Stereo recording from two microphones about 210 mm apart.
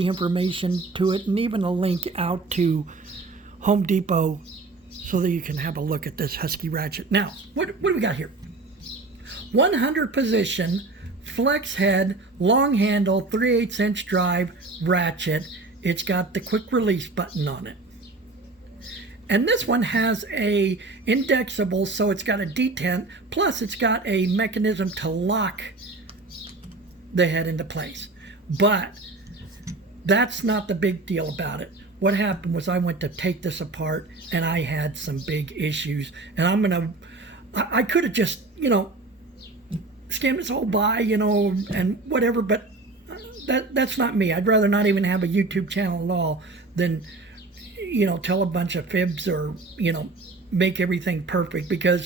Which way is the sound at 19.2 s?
60° right (ahead or behind).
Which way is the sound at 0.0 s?
25° right (ahead or behind).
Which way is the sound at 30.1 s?
60° right (ahead or behind).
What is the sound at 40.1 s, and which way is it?
Speech, 60° right (ahead or behind).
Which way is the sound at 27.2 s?
60° right (ahead or behind).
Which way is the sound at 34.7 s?
60° right (ahead or behind).